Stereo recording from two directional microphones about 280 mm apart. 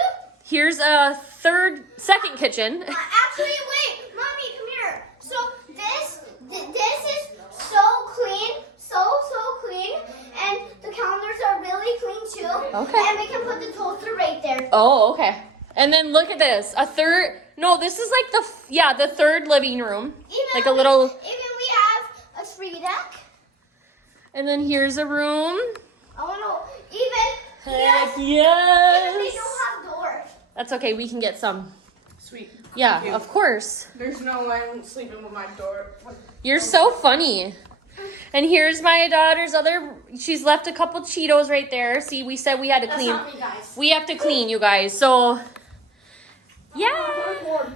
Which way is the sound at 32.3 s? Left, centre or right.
Right.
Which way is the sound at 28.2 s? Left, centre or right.
Centre.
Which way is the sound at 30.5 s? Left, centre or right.
Centre.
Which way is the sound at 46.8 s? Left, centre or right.
Centre.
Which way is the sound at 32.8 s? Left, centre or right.
Centre.